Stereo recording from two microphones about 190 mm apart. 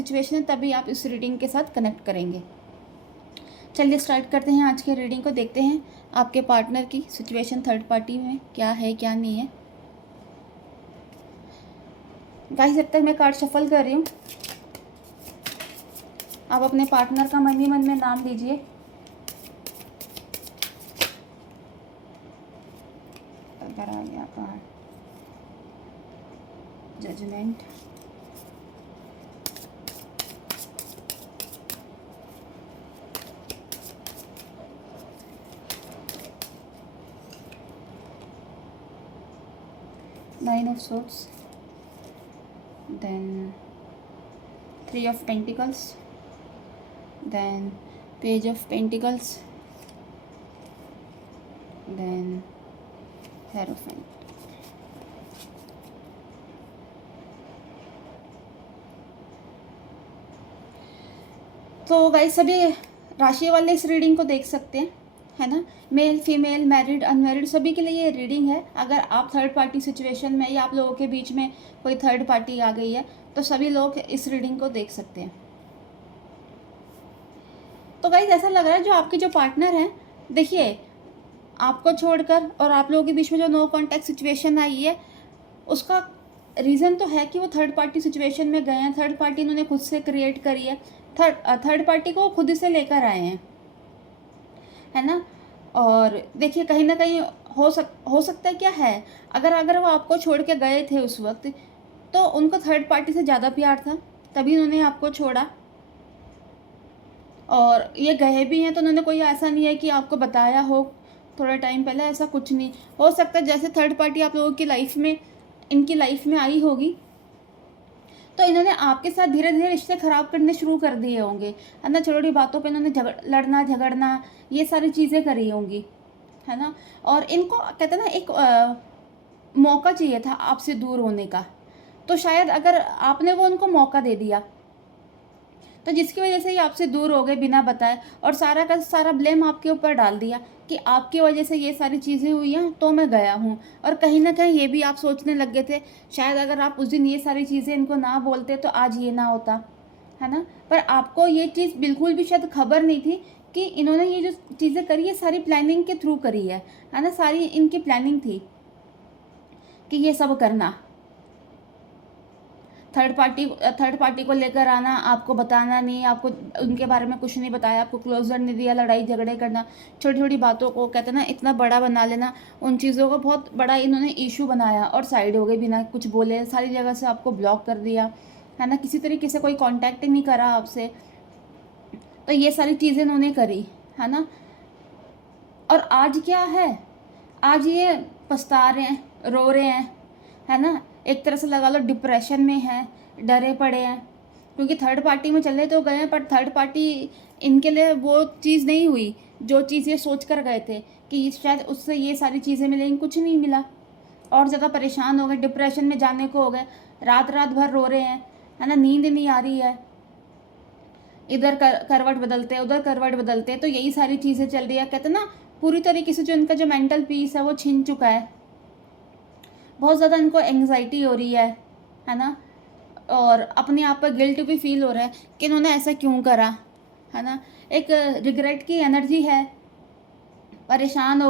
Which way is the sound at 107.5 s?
60° right (ahead or behind).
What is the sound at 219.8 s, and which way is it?
A woman's voice, 55° right (ahead or behind).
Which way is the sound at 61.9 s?
60° right (ahead or behind).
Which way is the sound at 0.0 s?
60° right (ahead or behind).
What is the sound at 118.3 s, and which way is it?
A woman's voice, 60° right (ahead or behind).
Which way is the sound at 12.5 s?
55° right (ahead or behind).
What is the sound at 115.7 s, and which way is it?
A woman's voice, 60° right (ahead or behind).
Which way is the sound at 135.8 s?
55° right (ahead or behind).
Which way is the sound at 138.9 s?
60° right (ahead or behind).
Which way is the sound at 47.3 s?
60° right (ahead or behind).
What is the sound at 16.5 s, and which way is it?
A woman's voice, 60° right (ahead or behind).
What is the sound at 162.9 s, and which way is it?
A woman's voice, 55° right (ahead or behind).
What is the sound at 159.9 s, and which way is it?
A woman's voice, 55° right (ahead or behind).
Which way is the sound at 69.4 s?
60° right (ahead or behind).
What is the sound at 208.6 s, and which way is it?
A woman's voice, 55° right (ahead or behind).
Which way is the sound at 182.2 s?
50° right (ahead or behind).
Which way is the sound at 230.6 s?
55° right (ahead or behind).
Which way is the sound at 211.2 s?
55° right (ahead or behind).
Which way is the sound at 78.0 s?
60° right (ahead or behind).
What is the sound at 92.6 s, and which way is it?
Speech, 60° right (ahead or behind).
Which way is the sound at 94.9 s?
60° right (ahead or behind).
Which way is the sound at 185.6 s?
55° right (ahead or behind).